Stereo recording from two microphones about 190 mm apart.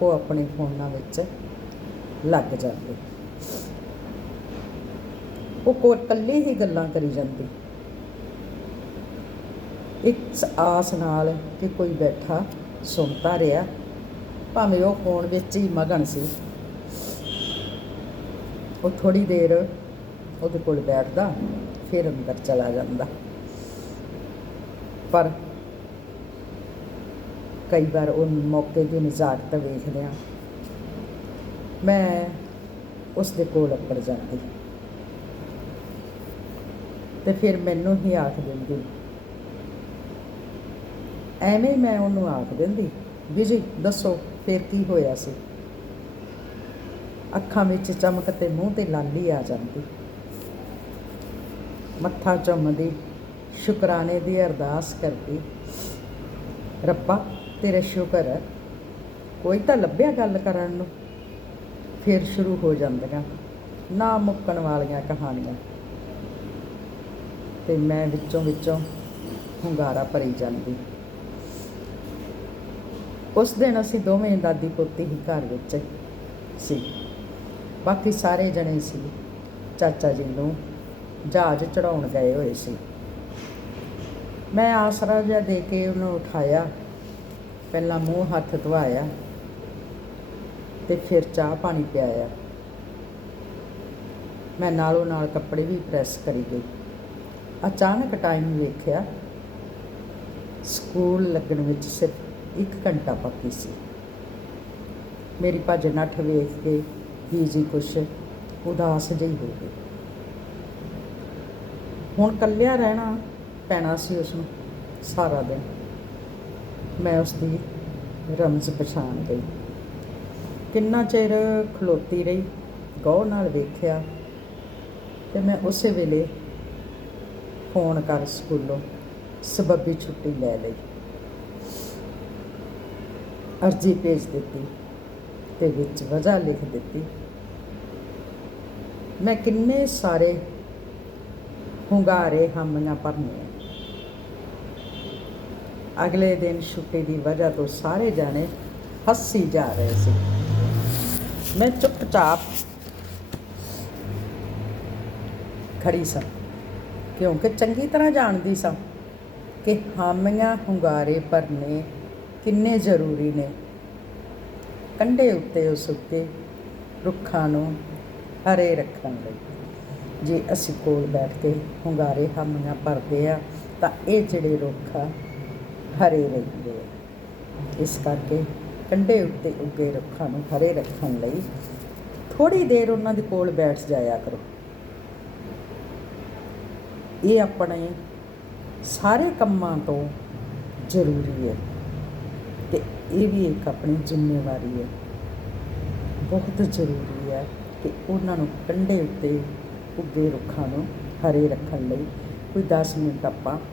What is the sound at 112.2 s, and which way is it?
A woman's voice, 25° right (ahead or behind).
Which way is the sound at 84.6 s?
20° right (ahead or behind).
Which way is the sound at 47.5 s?
15° right (ahead or behind).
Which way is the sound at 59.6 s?
20° right (ahead or behind).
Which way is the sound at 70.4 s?
20° right (ahead or behind).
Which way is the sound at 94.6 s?
15° right (ahead or behind).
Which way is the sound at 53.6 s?
15° right (ahead or behind).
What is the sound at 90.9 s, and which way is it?
Speech, 20° right (ahead or behind).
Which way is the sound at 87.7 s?
20° right (ahead or behind).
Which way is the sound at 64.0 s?
15° right (ahead or behind).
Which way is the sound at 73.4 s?
10° right (ahead or behind).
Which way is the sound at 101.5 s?
20° right (ahead or behind).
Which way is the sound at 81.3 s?
20° right (ahead or behind).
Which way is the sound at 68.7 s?
15° right (ahead or behind).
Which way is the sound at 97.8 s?
20° right (ahead or behind).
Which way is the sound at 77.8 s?
10° right (ahead or behind).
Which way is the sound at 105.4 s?
20° right (ahead or behind).